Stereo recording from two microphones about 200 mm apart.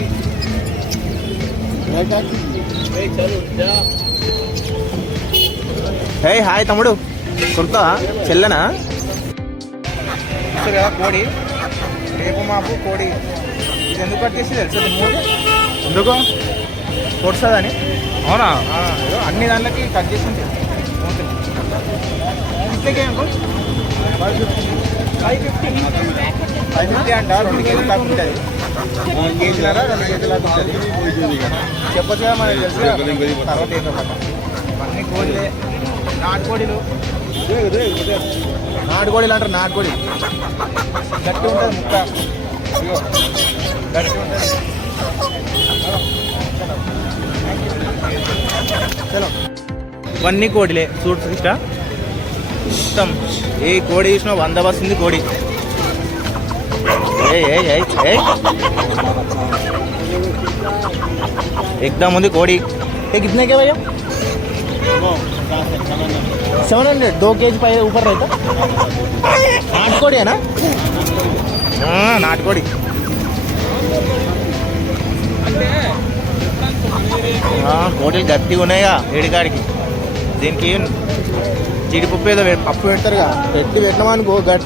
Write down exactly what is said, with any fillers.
Hey hi తమ్ముడు, కుర్తా చెల్లెనా? కదా కోడి రేపు మాపు కోడి ఇది ఎందుకు కట్టేసి తెలుసు మూడు ఎందుకు కొడుతుందని. అవునా? అన్ని దాంట్లోకి కట్ చేసి ఉంటుంది. ఫైవ్ ఫిఫ్టీ ఫైవ్ ఫిఫ్టీ అంట. రెండు కేజీలు దాకా ఉంటుంది. మూడు కేజీలరా రెండు కేజీలు దాకా ఉంటుంది. చెప్పొచ్చు కదా మనకి తెలుసు. తర్వాత ఏంటో పట్ట అన్ని కోడిలే. నాటుకోడిలు నాటుకోడిలు అంటారు. నాటుకోడి గట్టి ఉంటుంది ముక్క, గట్టి ఉంటుంది. చలో ఇవన్నీ కోడిలే. చూడు ఇష్ట ఇష్టం ఏ కోడి చూసినా వంద వస్తుంది కోడి. एकदम ఉంది కోడి. ये कितने के भैया? सेवन हंड्रेड दो के जी पे ऊपर रहता. नाटकोड़ी है ना? हाँ नाटकोड़ी. हाँ కోడిలు గట్టిగా ఉన్నాయిగా ఏడికాడికి. దీనికి జీడిపప్పు ఏదో పప్పు పెడతారుగా, పెట్టి పెట్టినామనుకో గట్టి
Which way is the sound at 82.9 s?
20° left (ahead or behind).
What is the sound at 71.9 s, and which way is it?
Speech, centre (ahead or behind).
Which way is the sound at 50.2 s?
5° left (ahead or behind).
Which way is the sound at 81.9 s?
5° left (ahead or behind).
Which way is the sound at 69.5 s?
35° left (ahead or behind).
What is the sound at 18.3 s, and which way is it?
Speech, centre (ahead or behind).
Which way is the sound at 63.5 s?
25° left (ahead or behind).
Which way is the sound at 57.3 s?
5° left (ahead or behind).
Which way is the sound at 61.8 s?
5° left (ahead or behind).